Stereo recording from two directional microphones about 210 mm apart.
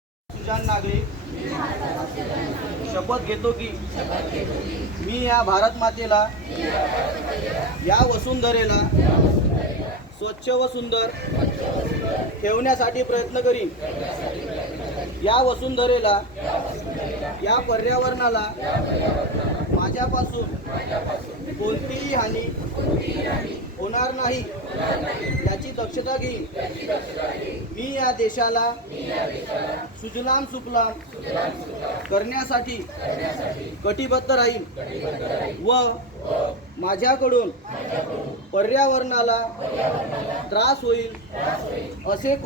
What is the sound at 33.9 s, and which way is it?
Speech, 55° left (ahead or behind).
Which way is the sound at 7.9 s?
45° left (ahead or behind).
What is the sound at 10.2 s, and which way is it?
Speech, 55° left (ahead or behind).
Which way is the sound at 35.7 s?
55° left (ahead or behind).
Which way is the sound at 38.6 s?
35° left (ahead or behind).